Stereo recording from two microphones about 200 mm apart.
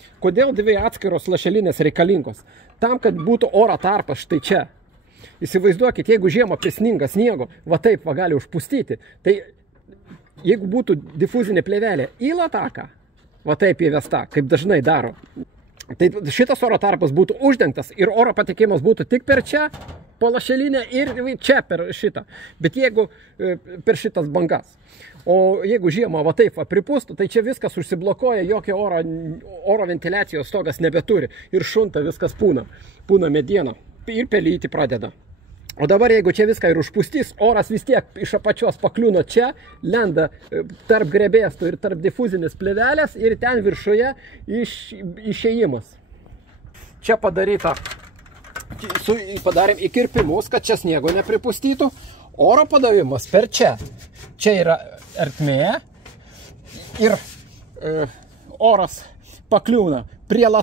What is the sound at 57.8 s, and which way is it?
A woman's voice, 40° right (ahead or behind).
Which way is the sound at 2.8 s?
55° right (ahead or behind).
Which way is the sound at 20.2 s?
85° right.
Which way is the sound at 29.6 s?
70° right (ahead or behind).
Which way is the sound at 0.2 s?
70° right (ahead or behind).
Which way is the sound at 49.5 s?
40° right (ahead or behind).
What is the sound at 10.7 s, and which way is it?
Speech, 65° right (ahead or behind).